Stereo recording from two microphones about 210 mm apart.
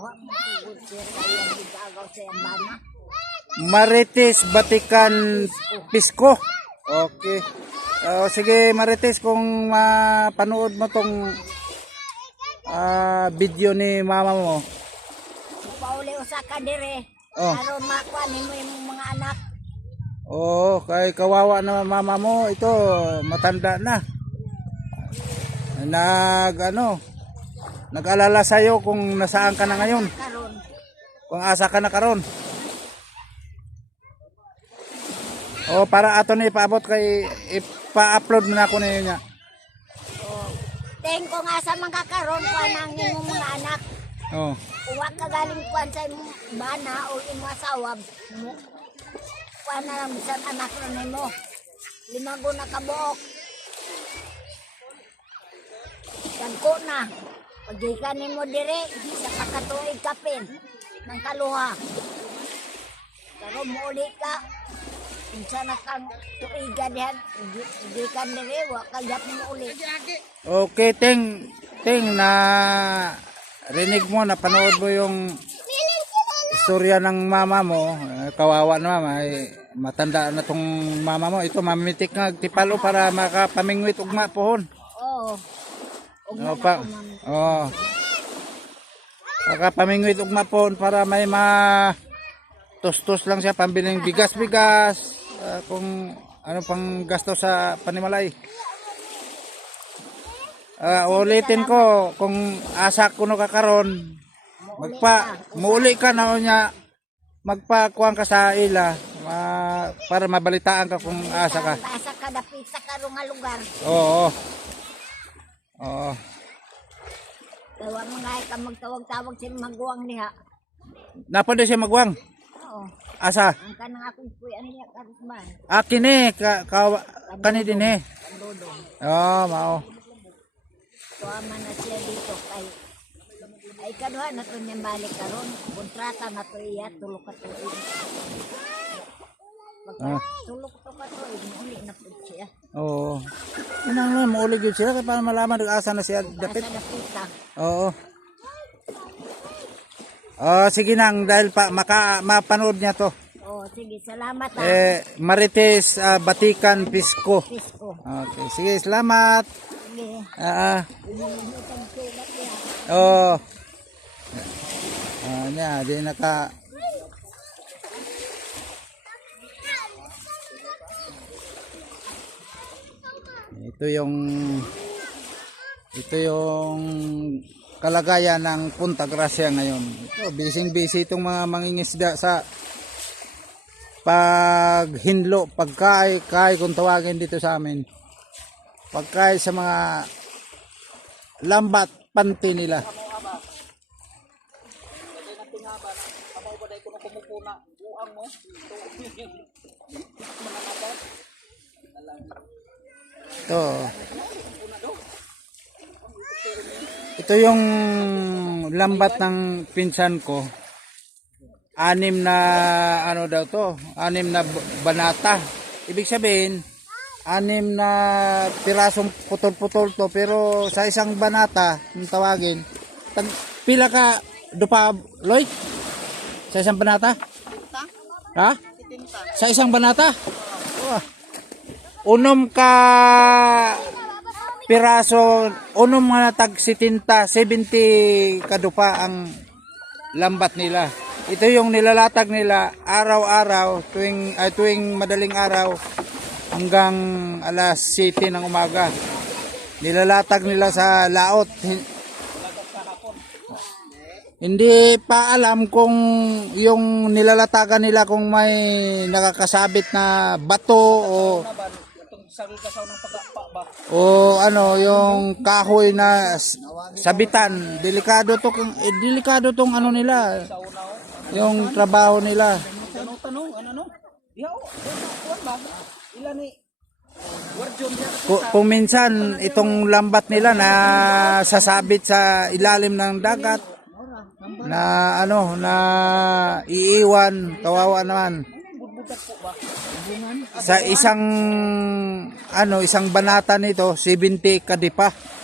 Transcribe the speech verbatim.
Marites Batikan Pisco. Okay. Uh, sige Marites, kung mapanood mo tong uh, video ni mama mo, pauli usa ka dire. Oh. Aron makuha nimo imong mga anak. Oh, kay kawawa na mama mo, ito matanda na. Nag ano, nag-alala sa'yo kung nasaan ka na ngayon. Kung asa ka na karon. O para ato ni paabot kay ipa-upload mo na ako na yun niya. O, thank ko nga sa mga karon ko ang imong mga anak. O. Huwag ka galing kuhan sa imong bana o imong asawa mo. Kuhan na lang bisan anak rin mo. Limago na kabuok. Tangko na. Pagikanin mo dire, sa kakatuig kapin ng kaluha. Pero muli ka, minsan na kang tuigan yan, pagikan dire, wak kagap mo ulit. Okay, Ting, Ting, na rinig mo, napanood mo yung istorya ng mama mo, kawawa na mama, eh, matanda na tong mama mo. Ito, mamitik nga, tipalo para makapamingwit ugma pohon. Oo. O pa, oh. Baka pamingwit ugma po para may ma tos-tos lang siya pambiling bigas-bigas, uh, kung ano pang gasto sa panimalay. Uh, ulitin ko, kung asa ko no kakaron, magpa muuli ka na niya, magpakuang ka sa ila, uh, para mabalitaan ka kung asa ka. Asa ka dapit sa karong lugar. Oo. Oo. Tawa mga ka magtawag-tawag siya magwang niya. Napanda siya magwang? Oo. Asa? Ang kanang akong kuyan niya karisman. Akin eh, ka, ka, kani din eh. Kandodong. Oo, mao. Tuwaman na siya dito kay ay kaduha na ito niya balik karon. Kontrata na ito iya, tulog ka ito. Ah. Tulog ito ka ito, muli na po siya. Oo. Inang na, maulig yun siya, kaya para malaman nag-asa na siya dapit. Asa na pita. Oo. Oh, sige nang, dahil pa, maka, mapanood niya to. Oo, sige, salamat. Ha. Eh, Marites uh, Batikan Pisco. Pisco. Okay, sige, salamat. Sige. Ah. Oo. Ah, niya, di naka... Ito yung ito yung kalagayan ng Punta Gracia ngayon. Ito, busy-busy itong mga mangingisda sa paghinlo, pagkain, kay kung tawagin dito sa amin. Pagkain sa mga lambat panty nila. Ito. Ito yung lambat ng pinsan ko. Anim na ano daw to? Anim na banata. Ibig sabihin, anim na pirasong putol-putol to, pero sa isang banata, kung tawagin, tag, pila ka dupa, Loy? Sa isang banata? Ha? Sa isang banata? Oh. Unom ka piraso, unom nga tag sitinta, seventy kadupa ang lambat nila. Ito yung nilalatag nila araw-araw, tuwing, ay, tuwing madaling araw hanggang alas siyete ng umaga. Nilalatag nila sa laot. Hindi pa alam kung yung nilalatagan nila kung may nakakasabit na bato o o ano yung kahoy na sabitan. Delikado to, eh, delikado tong ano nila, yung trabaho nila. Kung minsan itong lambat nila na sasabit sa ilalim ng dagat, na ano na iiwan, kawawa naman. Sa isang ano isang banata nito seventy kadipa.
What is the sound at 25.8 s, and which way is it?
Speech, 10° right (ahead or behind).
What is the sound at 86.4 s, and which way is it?
Speech, 10° right (ahead or behind).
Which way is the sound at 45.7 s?
5° left (ahead or behind).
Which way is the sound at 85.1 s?
5° left (ahead or behind).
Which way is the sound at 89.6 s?
10° right (ahead or behind).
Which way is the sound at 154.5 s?
10° right (ahead or behind).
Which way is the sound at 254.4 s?
25° right (ahead or behind).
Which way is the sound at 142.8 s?
10° right (ahead or behind).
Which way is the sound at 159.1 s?
15° right (ahead or behind).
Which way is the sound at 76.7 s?
15° right (ahead or behind).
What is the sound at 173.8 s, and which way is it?
Speech, 15° right (ahead or behind).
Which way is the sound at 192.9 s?
30° left (ahead or behind).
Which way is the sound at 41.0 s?
Centre (ahead or behind).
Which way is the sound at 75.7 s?
30° left (ahead or behind).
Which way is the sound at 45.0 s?
Centre (ahead or behind).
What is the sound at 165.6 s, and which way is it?
Speech, 15° right (ahead or behind).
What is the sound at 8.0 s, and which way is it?
Speech, 15° right (ahead or behind).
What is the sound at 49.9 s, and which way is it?
Speech, centre (ahead or behind).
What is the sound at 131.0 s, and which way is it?
Snake, 50° left (ahead or behind).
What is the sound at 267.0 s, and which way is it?
Speech, 10° right (ahead or behind).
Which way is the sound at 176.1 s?
20° right (ahead or behind).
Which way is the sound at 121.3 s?
10° right (ahead or behind).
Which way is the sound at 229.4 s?
25° right (ahead or behind).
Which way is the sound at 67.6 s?
50° left (ahead or behind).